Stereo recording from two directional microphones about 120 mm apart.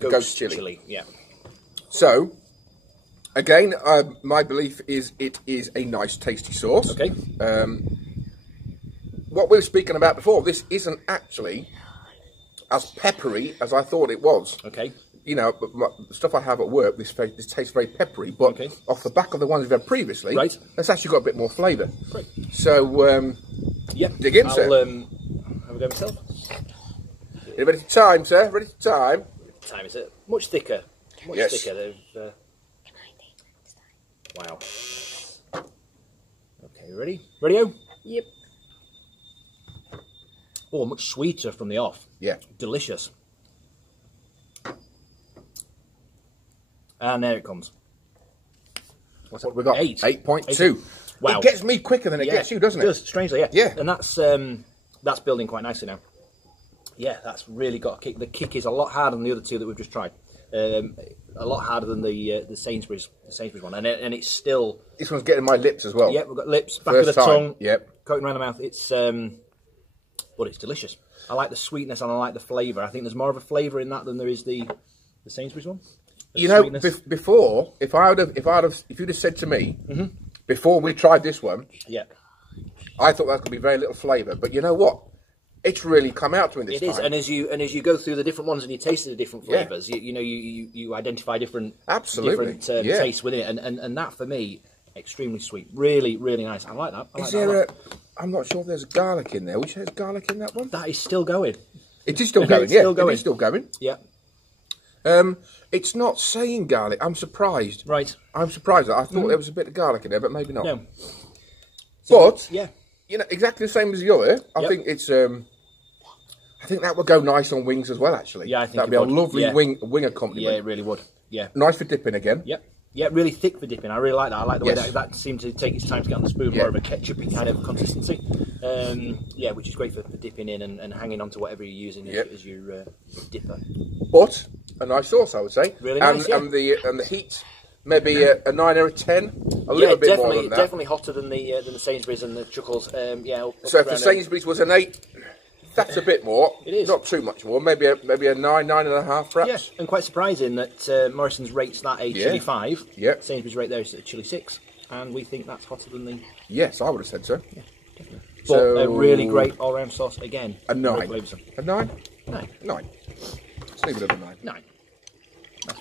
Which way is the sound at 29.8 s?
15° left (ahead or behind).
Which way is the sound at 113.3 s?
20° right (ahead or behind).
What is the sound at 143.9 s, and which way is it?
Speech, 20° right (ahead or behind).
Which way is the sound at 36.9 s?
10° left (ahead or behind).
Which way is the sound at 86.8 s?
15° left (ahead or behind).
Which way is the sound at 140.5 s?
15° left (ahead or behind).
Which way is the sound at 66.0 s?
15° left (ahead or behind).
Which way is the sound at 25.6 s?
15° left (ahead or behind).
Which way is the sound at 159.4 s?
20° left (ahead or behind).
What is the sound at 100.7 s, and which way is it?
Speech, 15° left (ahead or behind).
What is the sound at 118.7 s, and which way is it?
Speech, 20° right (ahead or behind).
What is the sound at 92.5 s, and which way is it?
Speech, 25° left (ahead or behind).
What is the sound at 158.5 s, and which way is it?
Speech, 20° right (ahead or behind).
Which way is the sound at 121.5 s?
20° right (ahead or behind).